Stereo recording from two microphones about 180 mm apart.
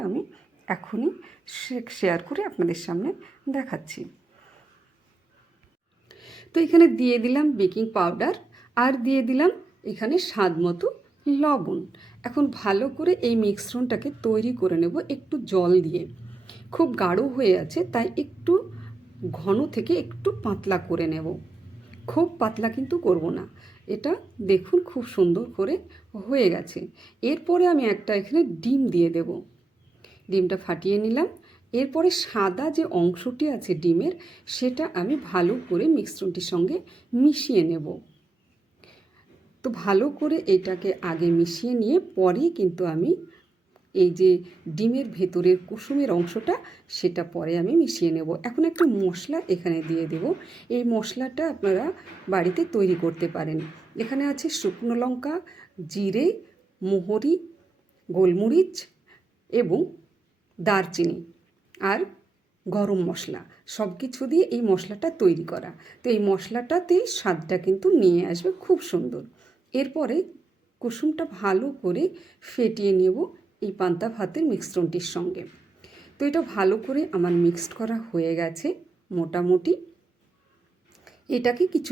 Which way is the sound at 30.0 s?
Centre (ahead or behind).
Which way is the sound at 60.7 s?
Centre (ahead or behind).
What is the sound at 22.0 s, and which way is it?
A woman's voice, 5° left (ahead or behind).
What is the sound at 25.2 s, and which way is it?
Speech, centre (ahead or behind).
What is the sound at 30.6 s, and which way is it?
A woman's voice, 30° left (ahead or behind).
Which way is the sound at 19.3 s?
Centre (ahead or behind).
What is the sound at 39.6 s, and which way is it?
Speech, 5° left (ahead or behind).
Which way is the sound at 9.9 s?
Centre (ahead or behind).